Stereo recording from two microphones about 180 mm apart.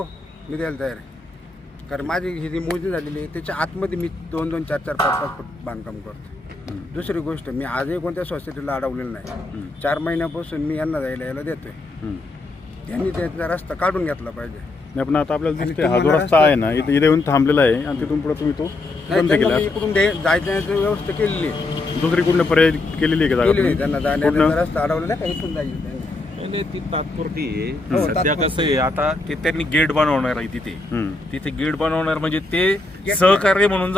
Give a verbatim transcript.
मी द्यायला तयार आहे, कारण माझी ही जी मोजणी झालेली आहे त्याच्या आतमध्ये मी दोन दोन चार चार पाच पाच फूट बांधकाम करतो. दुसरी गोष्ट, मी आजही कोणत्या सोसायटीला अडवलेलं नाही. चार महिन्यापासून मी यांना जायला यायला देतोय, त्यांनी त्याचा रस्ता काढून घेतला पाहिजे. पण आता आपल्याला दिसते हा जो रस्ता आहे ना इथे येऊन थांबलेला आहे आणि तिथून पुढे तुम्ही तो बंद केला. इकडून जायची व्यवस्था केलेली आहे, दुसरी कुठली पर्याय केलेली आहे का? त्यांना जाण्याचा रस्ता अडवलेला आहे, इथून जाईल ती तात्पुरती आहे. सध्या कसं आहे, आता ते त्यांनी गेट बनवणार आहे तिथे, तिथे गेट बनवणार म्हणजे ते सहकार्य म्हणून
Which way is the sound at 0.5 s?
5° left (ahead or behind).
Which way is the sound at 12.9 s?
10° left (ahead or behind).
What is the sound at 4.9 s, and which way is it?
A man's voice, 20° left (ahead or behind).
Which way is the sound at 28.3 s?
35° right (ahead or behind).